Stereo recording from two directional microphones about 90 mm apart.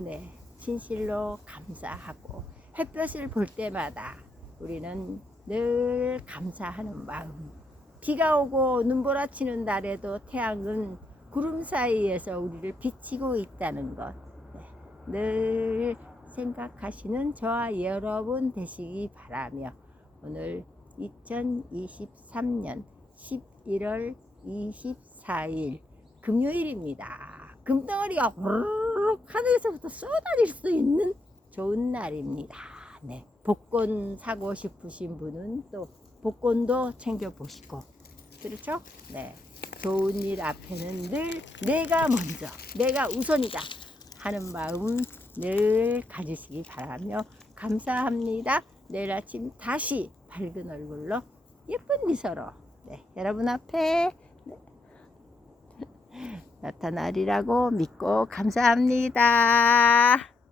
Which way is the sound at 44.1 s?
45° left (ahead or behind).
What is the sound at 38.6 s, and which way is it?
Speech, 20° right (ahead or behind).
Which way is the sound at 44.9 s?
25° left (ahead or behind).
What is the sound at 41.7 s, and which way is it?
Speech, 15° right (ahead or behind).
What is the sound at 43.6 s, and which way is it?
Speech, 65° left (ahead or behind).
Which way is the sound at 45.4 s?
15° right (ahead or behind).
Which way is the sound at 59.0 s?
15° left (ahead or behind).